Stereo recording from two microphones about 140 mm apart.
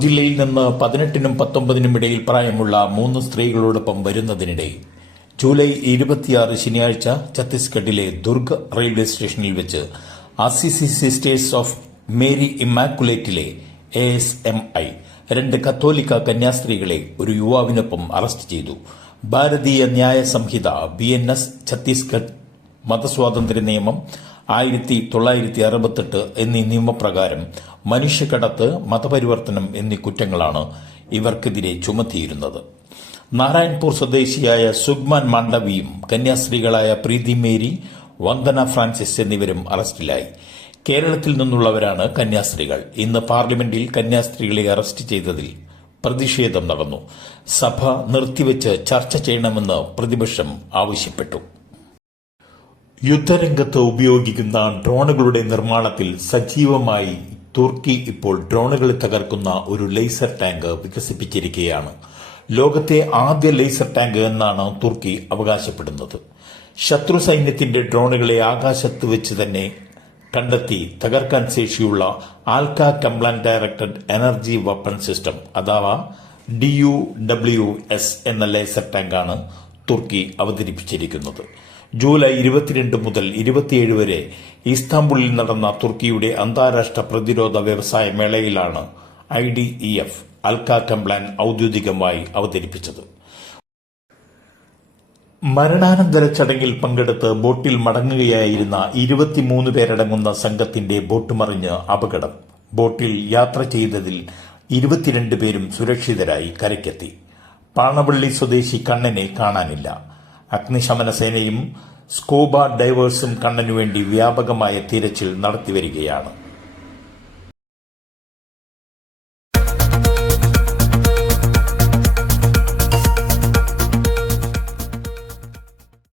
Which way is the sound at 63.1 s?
35° left (ahead or behind).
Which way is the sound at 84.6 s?
30° left (ahead or behind).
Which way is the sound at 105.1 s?
25° left (ahead or behind).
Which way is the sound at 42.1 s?
40° left (ahead or behind).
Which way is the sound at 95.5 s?
25° left (ahead or behind).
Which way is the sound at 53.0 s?
35° left (ahead or behind).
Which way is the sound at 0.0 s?
35° left (ahead or behind).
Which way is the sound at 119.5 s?
Centre (ahead or behind).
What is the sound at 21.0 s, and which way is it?
A man's voice, 30° left (ahead or behind).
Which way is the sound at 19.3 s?
30° left (ahead or behind).